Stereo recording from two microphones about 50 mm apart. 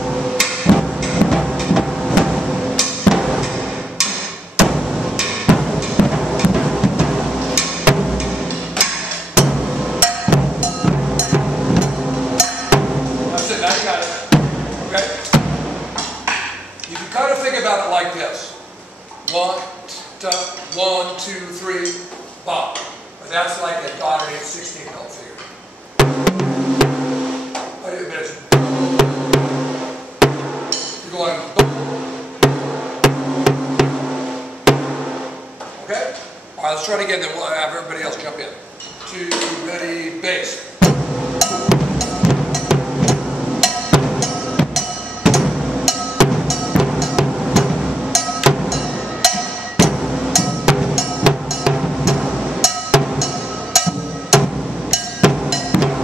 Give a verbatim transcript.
About it like this. One, one, two, three, bop. But that's like a dotted in sixteen note figure. But it's, you're going okay? Alright, let's try it again, then we'll have everybody else jump in. Two, ready, bass.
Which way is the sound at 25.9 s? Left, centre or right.
Centre.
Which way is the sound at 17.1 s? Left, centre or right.
Right.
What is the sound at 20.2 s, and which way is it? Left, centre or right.
Speech, centre.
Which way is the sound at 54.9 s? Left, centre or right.
Centre.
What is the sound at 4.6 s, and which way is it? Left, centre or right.
Music, centre.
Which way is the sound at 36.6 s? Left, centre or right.
Centre.